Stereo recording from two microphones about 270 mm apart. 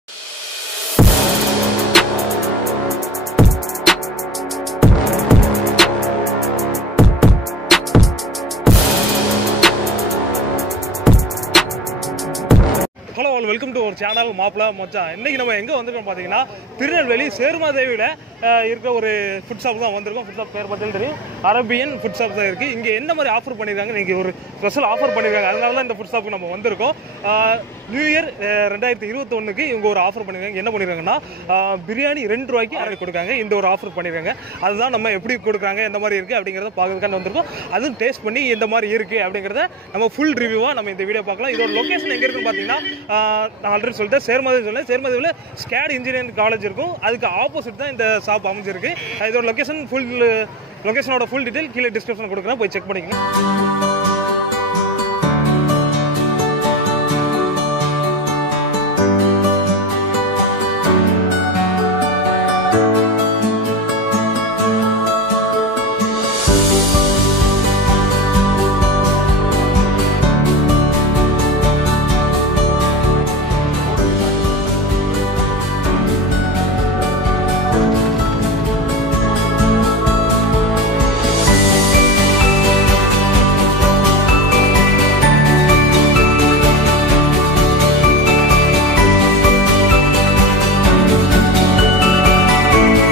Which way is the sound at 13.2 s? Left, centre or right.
Right.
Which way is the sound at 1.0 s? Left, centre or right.
Centre.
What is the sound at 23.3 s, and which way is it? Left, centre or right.
Speech, right.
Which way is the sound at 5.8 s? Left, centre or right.
Centre.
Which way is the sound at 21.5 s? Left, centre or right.
Right.